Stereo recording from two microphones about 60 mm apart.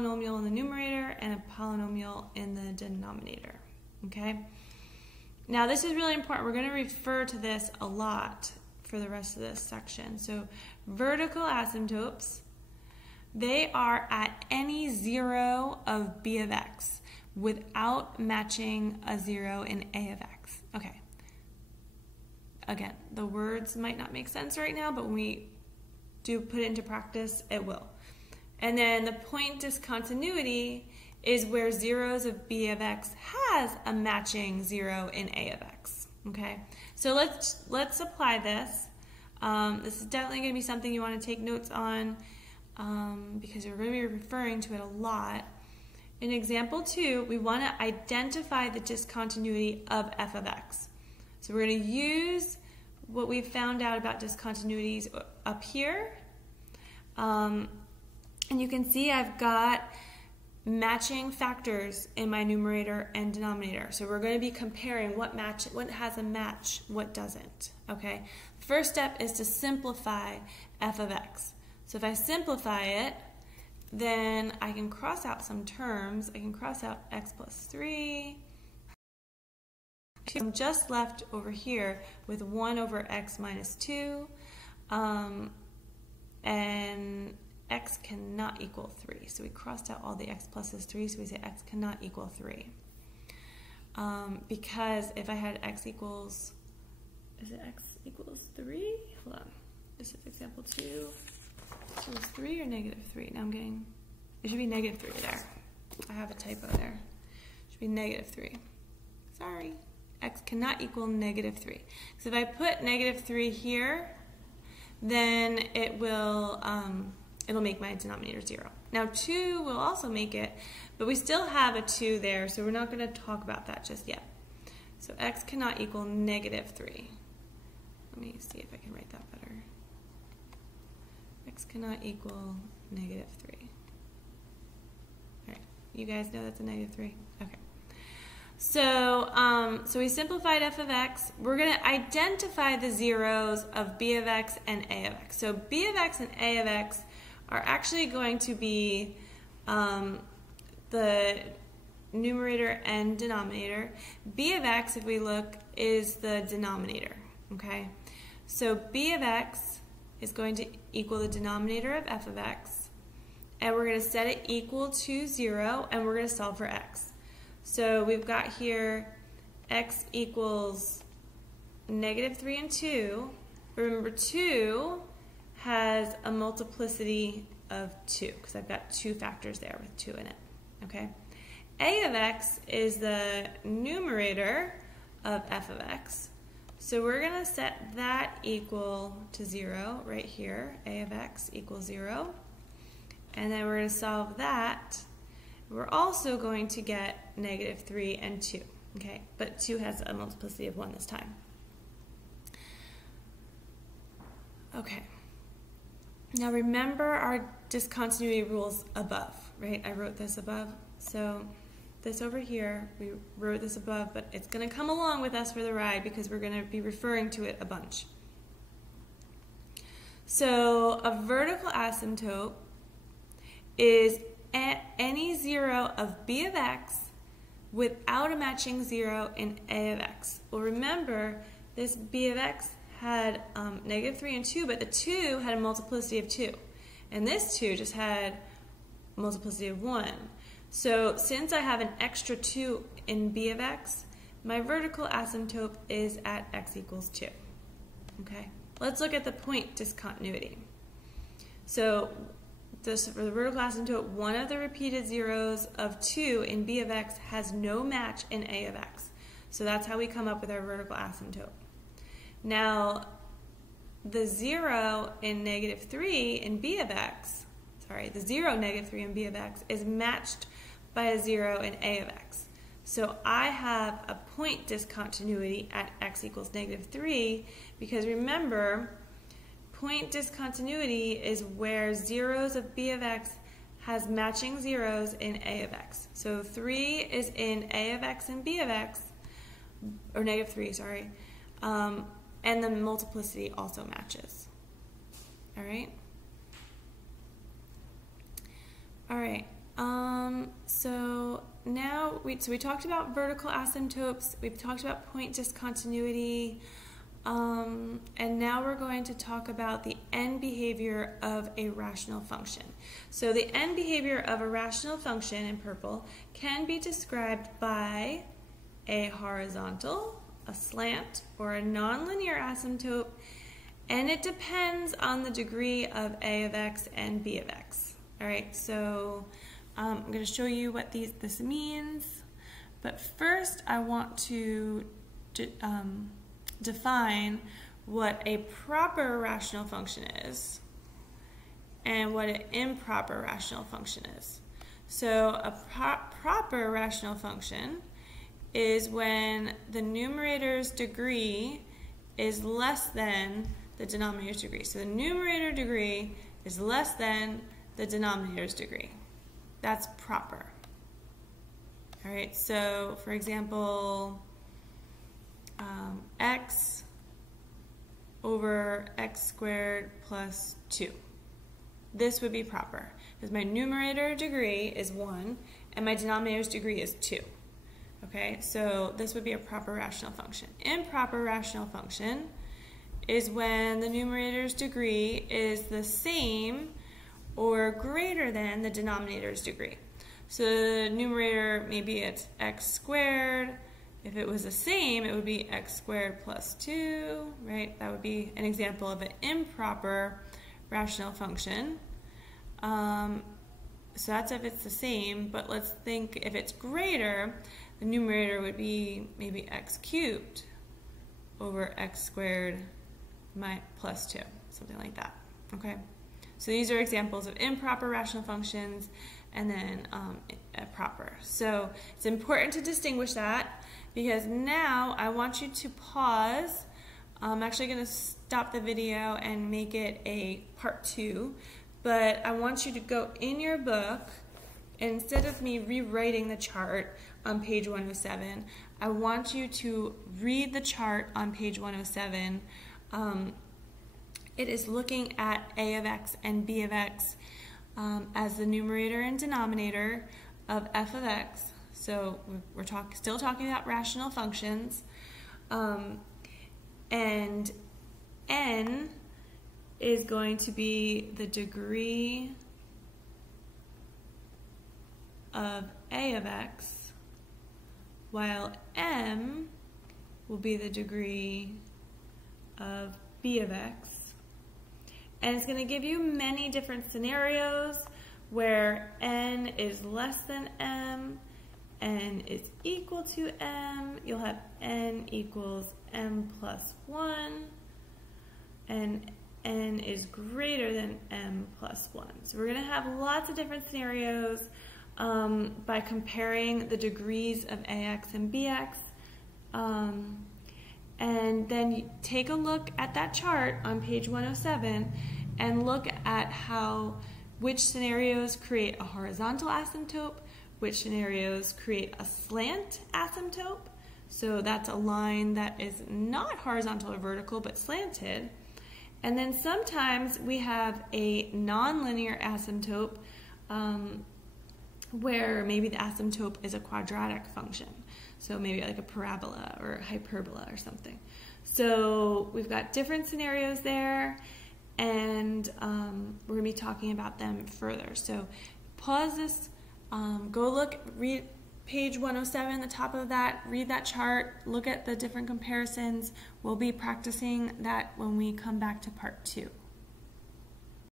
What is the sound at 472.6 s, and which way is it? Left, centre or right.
A woman's voice, left.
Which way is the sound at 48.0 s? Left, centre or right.
Centre.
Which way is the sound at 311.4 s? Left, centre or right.
Centre.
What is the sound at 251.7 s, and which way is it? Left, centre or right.
A woman's voice, centre.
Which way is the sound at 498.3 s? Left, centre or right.
Left.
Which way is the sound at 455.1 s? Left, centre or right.
Centre.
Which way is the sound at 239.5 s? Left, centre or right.
Centre.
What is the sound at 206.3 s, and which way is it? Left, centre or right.
A woman's voice, centre.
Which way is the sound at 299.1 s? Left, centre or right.
Centre.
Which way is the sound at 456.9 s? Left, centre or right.
Centre.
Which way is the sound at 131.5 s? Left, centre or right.
Centre.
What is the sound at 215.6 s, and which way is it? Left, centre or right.
A woman's voice, centre.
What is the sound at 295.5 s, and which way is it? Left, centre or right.
Speech, centre.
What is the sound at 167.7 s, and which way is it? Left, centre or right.
A woman's voice, centre.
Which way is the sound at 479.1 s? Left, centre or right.
Left.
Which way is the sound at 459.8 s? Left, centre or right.
Left.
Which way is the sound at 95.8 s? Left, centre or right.
Centre.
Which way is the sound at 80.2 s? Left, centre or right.
Centre.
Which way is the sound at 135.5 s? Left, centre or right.
Centre.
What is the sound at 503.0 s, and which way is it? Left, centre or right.
A woman's voice, centre.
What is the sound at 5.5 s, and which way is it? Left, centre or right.
A woman's voice, centre.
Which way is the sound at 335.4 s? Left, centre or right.
Centre.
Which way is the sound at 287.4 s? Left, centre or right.
Centre.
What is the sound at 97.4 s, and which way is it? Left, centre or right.
A woman's voice, left.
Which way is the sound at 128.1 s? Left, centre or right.
Centre.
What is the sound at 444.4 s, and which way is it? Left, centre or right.
A woman's voice, centre.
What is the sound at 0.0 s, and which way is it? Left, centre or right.
A woman's voice, centre.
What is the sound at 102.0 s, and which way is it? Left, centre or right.
A woman's voice, left.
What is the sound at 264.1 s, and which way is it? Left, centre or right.
A woman's voice, centre.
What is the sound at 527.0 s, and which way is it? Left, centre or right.
A woman's voice, centre.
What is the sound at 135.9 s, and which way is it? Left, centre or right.
A woman's voice, centre.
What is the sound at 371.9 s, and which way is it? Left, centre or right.
A woman's voice, centre.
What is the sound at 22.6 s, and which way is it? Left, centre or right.
A woman's voice, centre.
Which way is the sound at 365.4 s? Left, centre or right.
Centre.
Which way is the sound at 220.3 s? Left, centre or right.
Centre.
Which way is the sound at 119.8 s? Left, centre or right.
Centre.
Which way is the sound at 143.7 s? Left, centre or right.
Centre.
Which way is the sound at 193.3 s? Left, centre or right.
Centre.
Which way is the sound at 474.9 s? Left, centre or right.
Left.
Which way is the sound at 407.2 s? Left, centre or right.
Centre.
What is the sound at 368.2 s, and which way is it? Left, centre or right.
A woman's voice, centre.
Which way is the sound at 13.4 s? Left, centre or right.
Centre.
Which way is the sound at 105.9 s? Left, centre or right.
Centre.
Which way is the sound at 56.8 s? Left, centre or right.
Centre.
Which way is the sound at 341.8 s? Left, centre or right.
Centre.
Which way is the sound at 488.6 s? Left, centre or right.
Left.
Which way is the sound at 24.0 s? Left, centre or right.
Centre.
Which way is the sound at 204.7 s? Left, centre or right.
Centre.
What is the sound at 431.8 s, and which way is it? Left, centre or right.
A woman's voice, centre.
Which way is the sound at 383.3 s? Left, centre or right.
Centre.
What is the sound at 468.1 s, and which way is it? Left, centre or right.
A woman's voice, centre.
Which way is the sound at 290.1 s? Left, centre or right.
Centre.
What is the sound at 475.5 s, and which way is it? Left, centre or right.
A woman's voice, left.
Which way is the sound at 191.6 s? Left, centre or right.
Centre.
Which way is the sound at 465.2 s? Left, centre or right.
Centre.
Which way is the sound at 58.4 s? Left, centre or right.
Centre.